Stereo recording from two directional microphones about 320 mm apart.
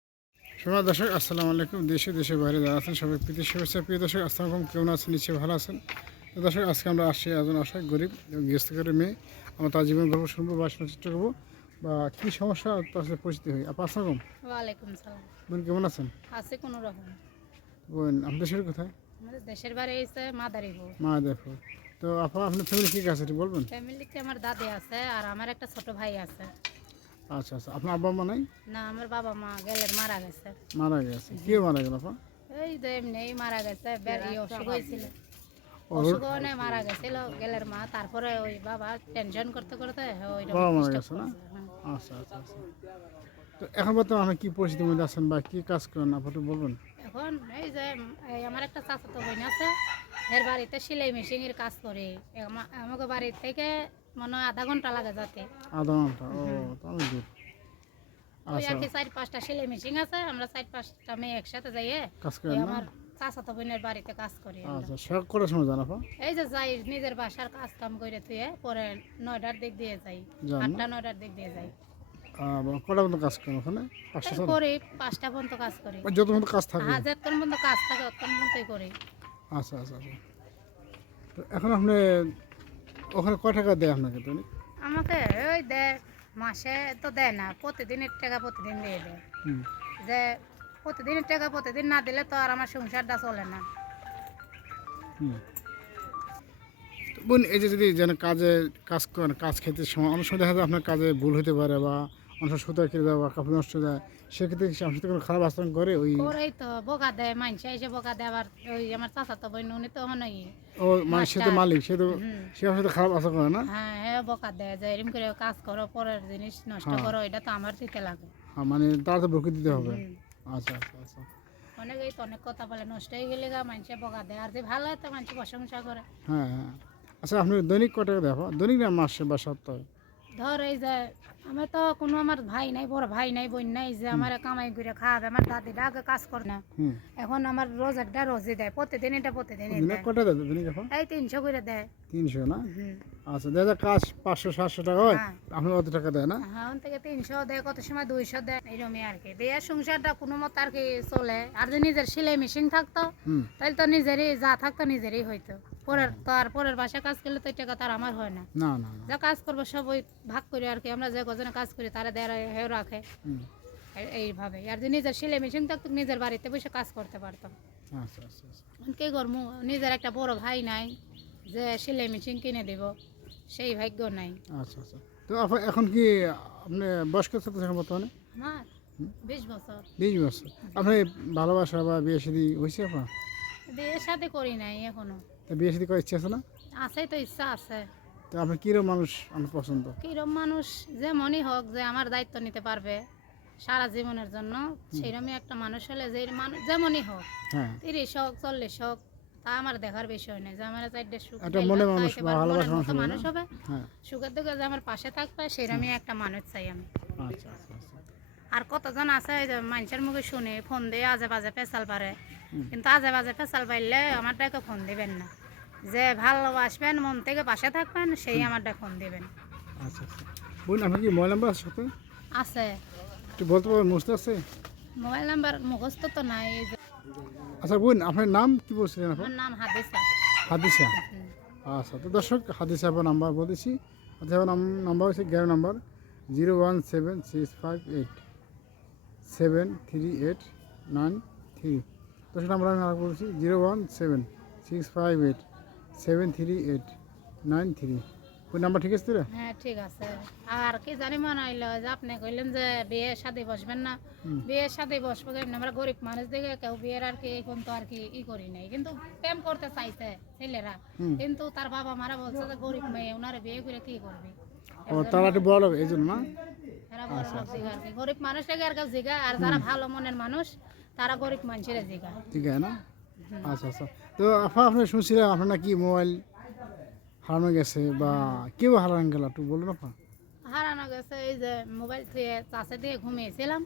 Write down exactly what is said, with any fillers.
সুপ্রিয় দর্শক আসসালামু আলাইকুম। দেশে দেশে বাইরে যারা আছেন সবাই প্রীতি শুভেচ্ছা। প্রিয় দর্শক আসসালামু আলাইকুম, কেমন আছেন? নিশ্চয়ই ভালো আছেন। তো দর্শক আজকে আমরা আসছি একজন অসহায় গরিব এবং গৃহস্থকারের মেয়ে। আমরা তার জীবন গল্প শুনবো বা শোনার চেষ্টা করবো বা কী সমস্যা তার সাথে পরিচিতি হয়। আপা আসসালাম। ওয়ালাইকুম সালাম। বোন কেমন আছেন? আছে কোনো রকম। বোন আপনার দেশের কোথায়? আমাদের দেশের বাড়ি হচ্ছে মাদারীপুর। মাদারীপুর। তো আপা আপনার ফ্যামিলি কী আছে একটু বলবেন? ফ্যামিলিতে আমার দাদি আছে আর আমার একটা ছোট ভাই আছে। আচ্ছা আচ্ছা। আপনার আব্বা মা নাই? না, আমার বাবা মা গেলের মারা গেছে। মারা গেছে? কে মারা গেল আপা? এই যে এমনি মারা গেছে, বেরি অসুখ হয়েছিল, অসুখ হয়ে মারা গেছিল গেলের মা। তারপরে ওই বাবা টেনশন করতে করতে ওই বাবা মারা গেছে না? আচ্ছা আচ্ছা আচ্ছা। তো এখন বর্তমানে কি পরিস্থিতির মধ্যে আছেন বা কি কাজ করেন আপনি একটু বলবেন? এখন এই যে আমার একটা চাচাতো বোন আছে, এর বাড়িতে সেলাই মেশিনের কাজ করে। আমাকে বাড়ি থেকে মনে হয় আধা ঘন্টা লাগে যেতে। আধা ঘন্টা? ও তাহলে দূর। ওই আর কি চার পাঁচটা সেলাই মেশিন আছে, আমরা চার পাঁচটা মেয়ে একসাথে যাইয়ে কাজ করি। আমার চাচাতো বোনের বাড়িতে কাজ করি। আচ্ছা, শখ করে সময় জানা পা? এই যে যাই নিজের বাসার কাজ কাম করে থুয়ে পরে নয়টার দিক দিয়ে যাই, আটটা নয়টার দিক দিয়ে যাই। কটা পর্যন্ত কাজ করেন ওখানে? করি পাঁচটা পর্যন্ত কাজ করি। যত পর্যন্ত কাজ থাকে? হ্যাঁ, যত পর্যন্ত কাজ থাকে তত পর্যন্তই করি। আচ্ছা আচ্ছা আচ্ছা। তো এখন আপনি ওখানে কয় টাকা দেয় আপনাকে? তো আমাকে ওই দেয় মাসে তো দেয় না, প্রতিদিনের টাকা প্রতিদিন দিয়ে দেয়। যে প্রতিদিনের টাকা প্রতিদিন না দিলে তো আর আমার সংসারটা চলে না। বোন এই যে যদি যেন কাজে কাজ করেন, কাজ খেতে সময় অনেক সময় দেখা যায় আপনার কাজে ভুল হতে পারে বা অনেক সময় সুতা কেটে দেয় বা কাপড় নষ্ট হয়ে যায়, সেক্ষেত্রে আমার সাথে কোনো খারাপ আচরণ করে? ওই করেই তো বকা দেয়, মানুষ এসে বকা দেয়। আবার ওই আমার চাচাতো বোন উনি তো হনই ও মানে সে তো মালিক, সে তো সে আমার সাথে খারাপ আচরণ করে না? হ্যাঁ হ্যাঁ, বকা দেয় যে এরকম করে কাজ করো, পরের জিনিস নষ্ট করো, এটা তো আমার দিতে লাগে। হ্যাঁ মানে তার তো বকে দিতে হবে। আচ্ছা আচ্ছা আচ্ছা। অনেকেই তো অনেক কথা বলে, নষ্ট হয়ে গেলে মানুষে বকা দেয়, আর যে ভালো হয় তো মানুষ প্রশংসা করে। হ্যাঁ হ্যাঁ। আচ্ছা আপনি দৈনিক কত টাকা দেখো? দৈনিক না মাসে বা সপ্তাহে? ধর এই যে আমার তো কোনো আমার ভাই নাই, বড় ভাই নাই, বোন নাই যে আমার কামাই করে খাওয়াবে। আমার দাদিটা আগে কাজ করে না, এখন আমার রোজারটা রোজই দেয়, প্রতিদিন এটা প্রতিদিন কটা দেয়? দৈনিক এই তিনশো করে দেয়। তিনশো না? আচ্ছা, দেখা কাজ পাঁচশো সাতশো টাকা হয়, আপনি কত টাকা দেয় না? হ্যাঁ, ওখান থেকে তিনশো দেয়, কত সময় দুইশো দেয়, এরকমই আর কি দিয়ে সংসারটা কোনো মতো আর কি চলে। আর যে নিজের সেলাই মেশিন থাকতো তাহলে তো নিজেরই যা থাকতো নিজেরই হইতো। পরের তো আর পরের বাসায় কাজ করলে তো এই টাকা তার আমার হয় না। না না, যা কাজ করবো সব ওই ভাগ করে আর কি, আমরা যে কজনে কাজ করি তারা দেয় হেও রাখে এইভাবে। আর যে নিজের সেলাই মেশিন থাকতো নিজের বাড়িতে বসে কাজ করতে পারতাম। আচ্ছা আচ্ছা। কে করবো? নিজের একটা বড় ভাই নাই যে সেলাই মেশিন কিনে দেব, সেই ভাগ্য নাই। আচ্ছা আচ্ছা। তো এখন কি আপনি বয়স কত বর্তমানে? আমার বিশ বছর। বিশ বছর। আপনি ভালোবাসা বা বিয়ে শাদী হয়েছে? আপনার বিয়ে শাদী করি নাই এখনো। তা বিয়ে শাদী করার ইচ্ছা আছে না? আছে তো, ইচ্ছা আছে। তো আপনি কিরকম মানুষ আমার পছন্দ? কিরকম মানুষ যেমনই হোক, যে আমার দায়িত্ব নিতে পারবে সারা জীবনের জন্য, সেইরকমই একটা মানুষ হলে যে মানুষ যেমনই হোক, তিরিশ হোক চল্লিশ হোক, তা আমার দেখার বিষয় নেই। যে আমার চারটে সুখ মানুষ হবে, সুখের দিকে যে আমার পাশে থাকবে, সেরকমই একটা মানুষ চাই আমি। আচ্ছা আচ্ছা। আর কতজন আছে যে মানুষের মুখে শুনে ফোন দিয়ে আজে বাজে পেশাল পারে, কিন্তু আজে বাজে পেশাল পাইলে আমারটাকে ফোন দিবেন না। যে ভালোবাসবেন, মন থেকে পাশে থাকবেন, সেই আমারটা ফোন দিবেন। আচ্ছা আচ্ছা। বোন আপনার কি মোবাইল নাম্বার আছে? আছে। একটু বলতে পারবেন? মুখস্থ আছে? মোবাইল নাম্বার মুখস্থ তো নাই। আচ্ছা বোন আপনার নাম কি বলছিলেন? আমার নাম হাদিসা। হাদিসা। আচ্ছা। তো দর্শক হাদিসা আপনার নাম্বার বলেছি। আচ্ছা, নাম্বার হচ্ছে গ্যার number zero one seven six five eight seven three eight nine three. দর্শক নাম্বার আমি আর বলছি zero one seven six five eight seven three eight nine three. ওই নাম্বার ঠিক আছে? হ্যাঁ ঠিক আছে। আর কি জানি মনে হইলো যে আপনি কইলেন যে বিয়ে শাদী বসবেন না, বিয়ে শাদী বসবো কেন? আমরা গরিব মানুষ দেখে কেউ বিয়ের আর কি এখন তো আর কি ই করি নাই, কিন্তু প্রেম করতে চাইছে ছেলেরা, কিন্তু তার বাবা মারা বলছে যে গরিব মেয়ে, ওনারা বিয়ে করে কি করবে? ও তারা একটু বড় লোক এই জন্য না? এরা বড় লোক জিগা আর কি, গরিব মানুষ লাগে আর কেউ জিগা। আর যারা ভালো মনের মানুষ তারা গরিব মানুষের জিগা, ঠিক আছে না? আচ্ছা আচ্ছা। তো আপা আপনি শুনছিলেন আপনার নাকি মোবাইল হারানো গেছে বা কেউ হারানো গেল, একটু বলুন আপা। হারানো গেছে এই যে মোবাইল থেকে চাষে দিয়ে ঘুমিয়েছিলাম,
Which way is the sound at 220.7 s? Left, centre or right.
Centre.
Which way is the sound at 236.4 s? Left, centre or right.
Centre.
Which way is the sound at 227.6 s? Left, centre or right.
Centre.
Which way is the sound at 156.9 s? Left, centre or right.
Left.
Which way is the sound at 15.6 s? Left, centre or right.
Centre.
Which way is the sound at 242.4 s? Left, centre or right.
Centre.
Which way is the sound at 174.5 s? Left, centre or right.
Centre.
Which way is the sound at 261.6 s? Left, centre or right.
Centre.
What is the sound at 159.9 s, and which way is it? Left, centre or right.
Speech, left.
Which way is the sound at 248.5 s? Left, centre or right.
Centre.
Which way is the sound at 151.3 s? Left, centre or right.
Centre.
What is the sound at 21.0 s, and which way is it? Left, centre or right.
Speech, centre.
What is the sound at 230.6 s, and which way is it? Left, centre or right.
Chicken, left.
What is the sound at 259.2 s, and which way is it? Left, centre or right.
Speech, centre.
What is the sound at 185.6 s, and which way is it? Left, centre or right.
Speech, centre.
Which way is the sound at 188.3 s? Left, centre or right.
Centre.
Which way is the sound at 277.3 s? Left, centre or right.
Centre.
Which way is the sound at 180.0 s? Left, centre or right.
Centre.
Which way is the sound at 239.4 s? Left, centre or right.
Centre.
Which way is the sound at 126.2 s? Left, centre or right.
Centre.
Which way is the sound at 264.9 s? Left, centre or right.
Centre.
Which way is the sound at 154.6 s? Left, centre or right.
Left.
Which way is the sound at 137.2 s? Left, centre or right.
Left.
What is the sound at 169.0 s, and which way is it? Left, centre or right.
A woman's voice, left.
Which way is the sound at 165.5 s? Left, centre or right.
Left.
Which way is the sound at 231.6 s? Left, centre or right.
Centre.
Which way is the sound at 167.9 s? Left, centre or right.
Centre.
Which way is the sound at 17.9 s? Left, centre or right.
Centre.